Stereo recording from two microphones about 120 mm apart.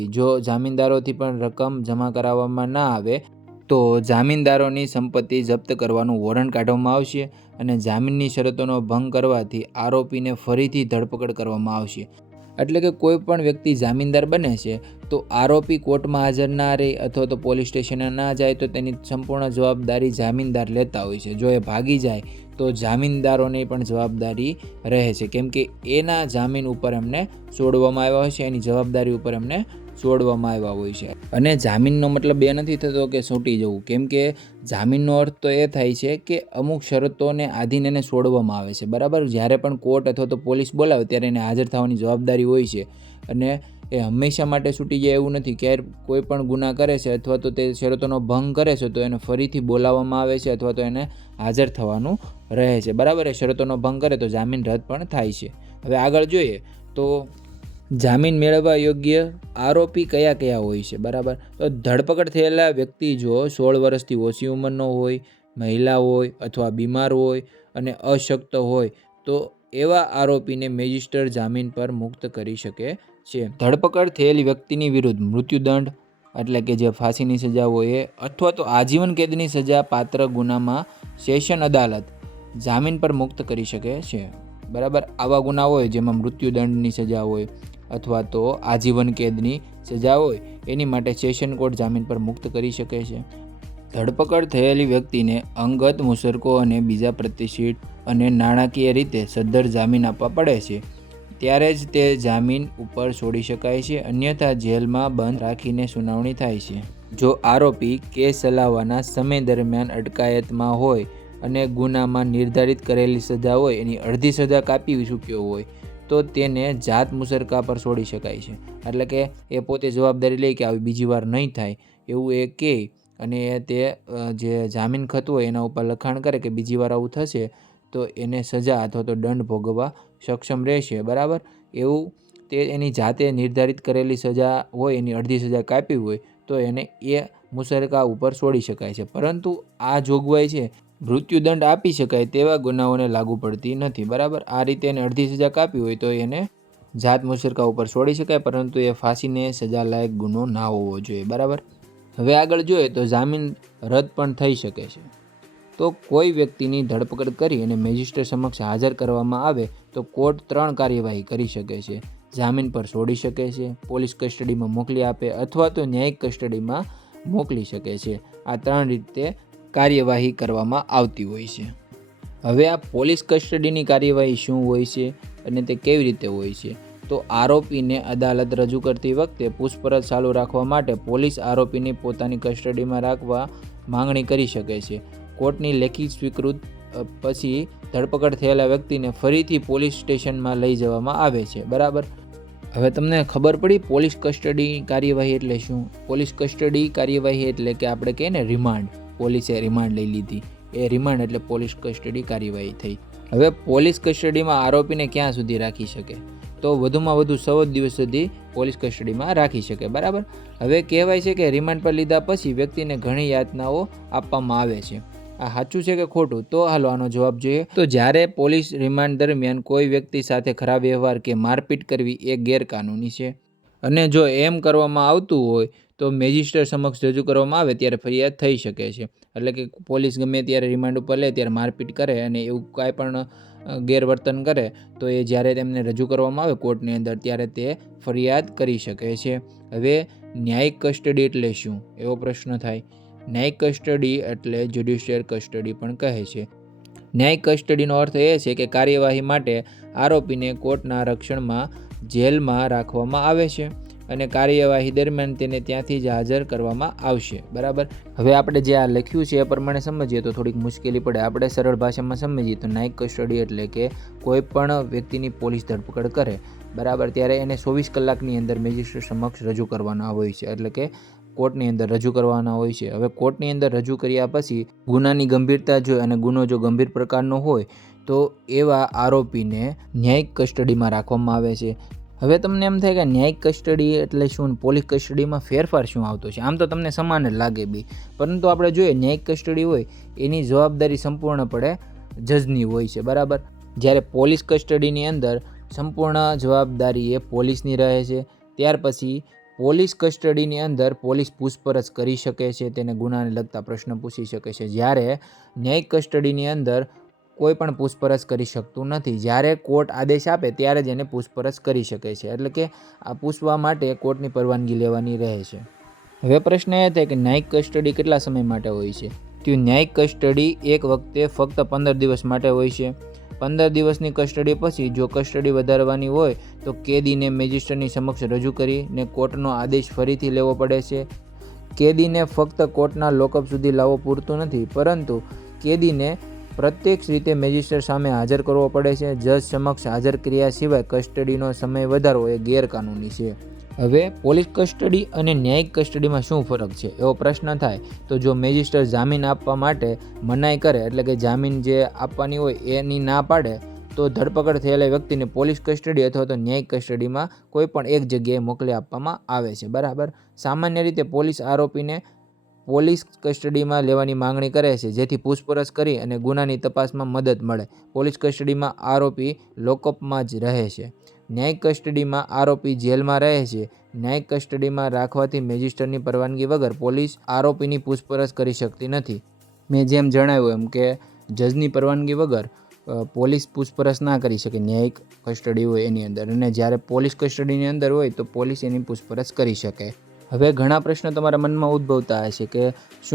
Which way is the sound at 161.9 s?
45° right (ahead or behind).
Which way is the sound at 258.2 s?
40° right (ahead or behind).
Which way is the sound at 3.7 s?
55° right (ahead or behind).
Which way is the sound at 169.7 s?
55° right (ahead or behind).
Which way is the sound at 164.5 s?
30° right (ahead or behind).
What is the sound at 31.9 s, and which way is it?
Speech, 50° right (ahead or behind).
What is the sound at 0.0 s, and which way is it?
Speech, 40° right (ahead or behind).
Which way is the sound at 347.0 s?
35° right (ahead or behind).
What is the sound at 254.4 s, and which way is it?
Speech, 55° right (ahead or behind).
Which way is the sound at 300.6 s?
30° right (ahead or behind).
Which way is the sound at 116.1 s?
50° right (ahead or behind).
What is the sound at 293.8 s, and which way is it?
Speech, 40° right (ahead or behind).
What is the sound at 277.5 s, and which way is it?
Speech, 25° right (ahead or behind).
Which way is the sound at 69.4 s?
55° right (ahead or behind).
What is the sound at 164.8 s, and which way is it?
Speech, 45° right (ahead or behind).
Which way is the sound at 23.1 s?
50° right (ahead or behind).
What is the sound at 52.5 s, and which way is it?
Speech, 65° right (ahead or behind).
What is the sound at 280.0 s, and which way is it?
Speech, 50° right (ahead or behind).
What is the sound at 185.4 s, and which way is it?
Speech, 50° right (ahead or behind).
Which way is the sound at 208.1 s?
45° right (ahead or behind).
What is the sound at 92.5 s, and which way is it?
Speech, 50° right (ahead or behind).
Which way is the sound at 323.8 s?
35° right (ahead or behind).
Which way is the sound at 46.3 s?
40° right (ahead or behind).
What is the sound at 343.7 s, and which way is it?
Speech, 55° right (ahead or behind).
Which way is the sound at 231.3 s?
45° right (ahead or behind).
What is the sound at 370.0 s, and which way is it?
Speech, 25° right (ahead or behind).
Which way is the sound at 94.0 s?
75° right (ahead or behind).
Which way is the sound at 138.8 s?
50° right (ahead or behind).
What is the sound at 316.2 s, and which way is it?
Speech, 55° right (ahead or behind).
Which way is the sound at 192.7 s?
65° right (ahead or behind).